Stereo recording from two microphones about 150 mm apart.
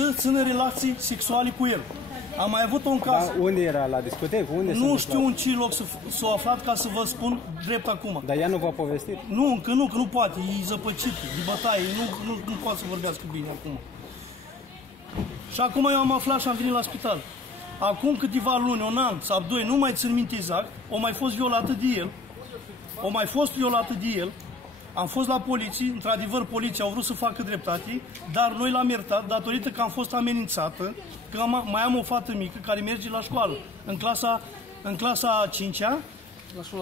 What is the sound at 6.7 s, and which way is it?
A man's voice, 15° right (ahead or behind).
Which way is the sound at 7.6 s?
40° right (ahead or behind).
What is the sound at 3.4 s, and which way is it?
Speech, 50° left (ahead or behind).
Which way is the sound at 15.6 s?
40° right (ahead or behind).